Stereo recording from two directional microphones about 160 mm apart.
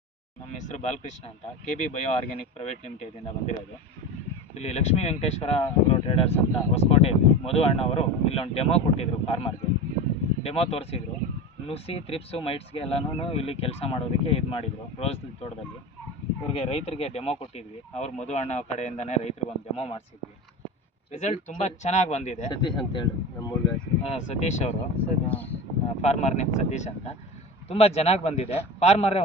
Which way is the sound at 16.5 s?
40° left (ahead or behind).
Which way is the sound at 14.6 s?
40° left (ahead or behind).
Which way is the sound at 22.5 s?
30° left (ahead or behind).